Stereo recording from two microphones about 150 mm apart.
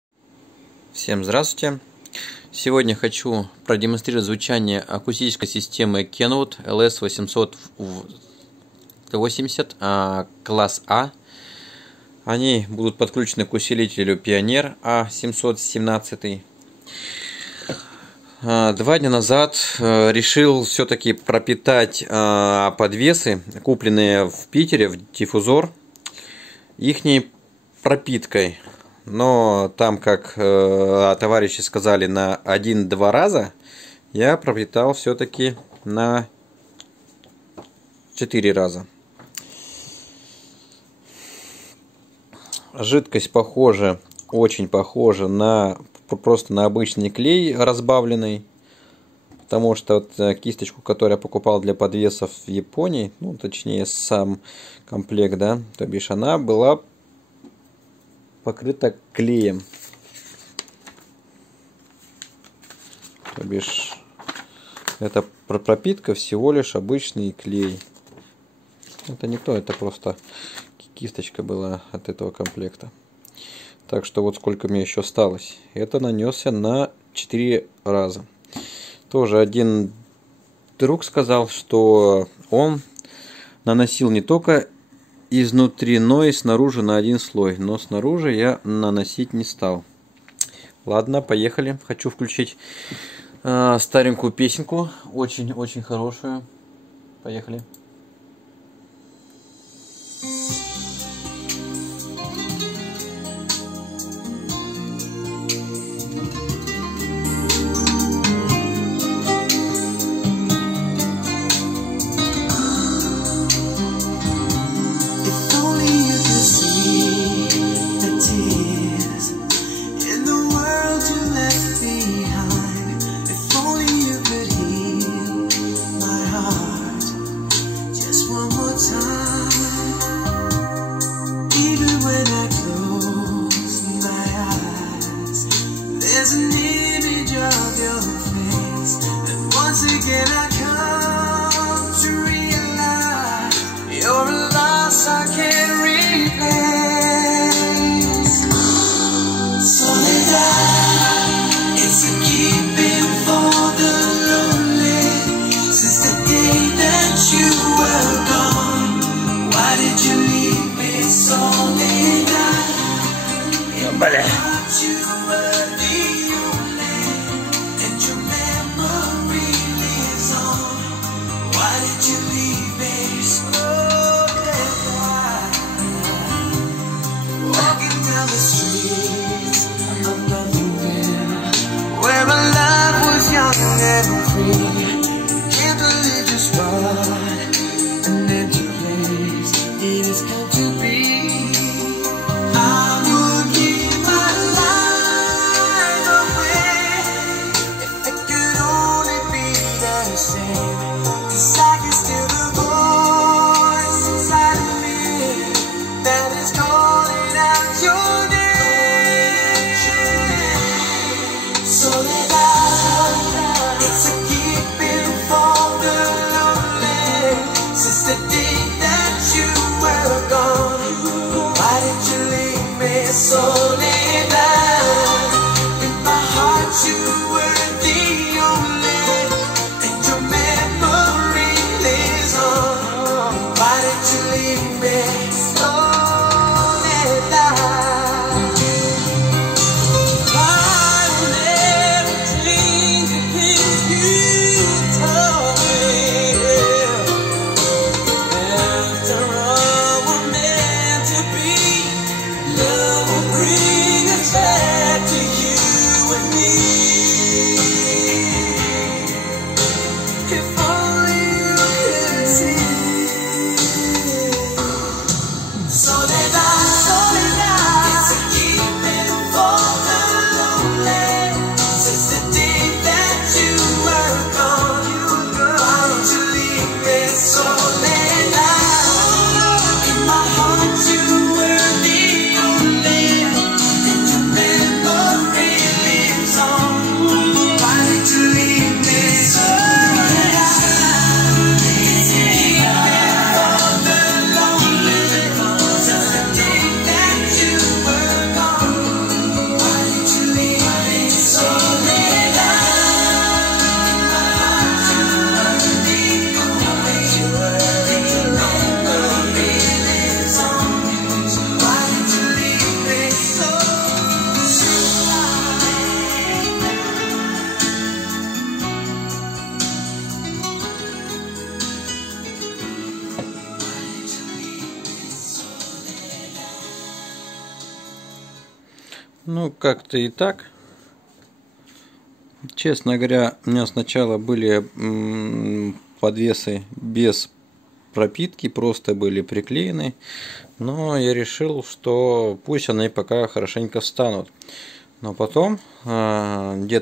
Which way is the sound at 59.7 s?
80° left.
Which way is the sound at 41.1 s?
Centre (ahead or behind).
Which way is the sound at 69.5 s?
Centre (ahead or behind).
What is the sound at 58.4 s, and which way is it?
Speech, 20° left (ahead or behind).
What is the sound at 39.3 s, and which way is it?
Printer, 15° left (ahead or behind).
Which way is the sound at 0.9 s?
5° left (ahead or behind).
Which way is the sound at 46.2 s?
Centre (ahead or behind).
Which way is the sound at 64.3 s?
10° left (ahead or behind).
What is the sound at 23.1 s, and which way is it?
Speech, centre (ahead or behind).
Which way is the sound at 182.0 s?
Centre (ahead or behind).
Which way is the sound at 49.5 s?
Centre (ahead or behind).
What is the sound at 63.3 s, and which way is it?
Speech, 5° left (ahead or behind).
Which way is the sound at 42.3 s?
Centre (ahead or behind).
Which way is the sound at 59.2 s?
5° left (ahead or behind).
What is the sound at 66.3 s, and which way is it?
Speech, centre (ahead or behind).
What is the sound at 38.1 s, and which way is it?
Speech, centre (ahead or behind).